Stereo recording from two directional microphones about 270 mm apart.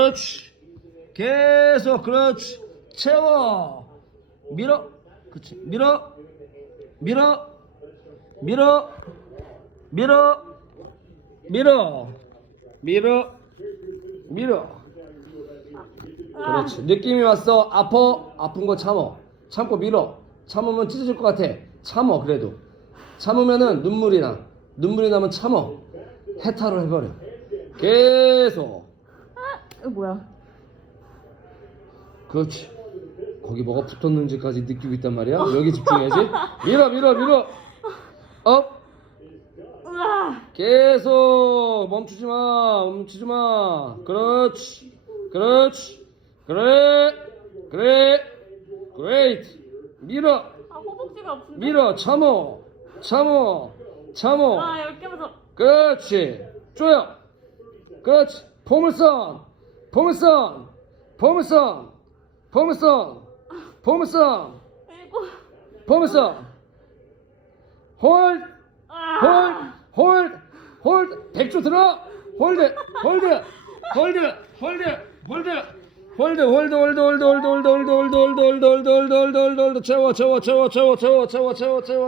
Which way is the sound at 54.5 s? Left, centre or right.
Centre.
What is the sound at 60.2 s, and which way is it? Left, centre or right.
Speech, right.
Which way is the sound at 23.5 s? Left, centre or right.
Centre.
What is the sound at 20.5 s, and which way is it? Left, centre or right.
A man's voice, centre.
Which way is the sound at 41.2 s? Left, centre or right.
Right.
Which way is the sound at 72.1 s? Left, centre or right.
Centre.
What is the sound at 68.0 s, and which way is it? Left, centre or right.
A man's voice, right.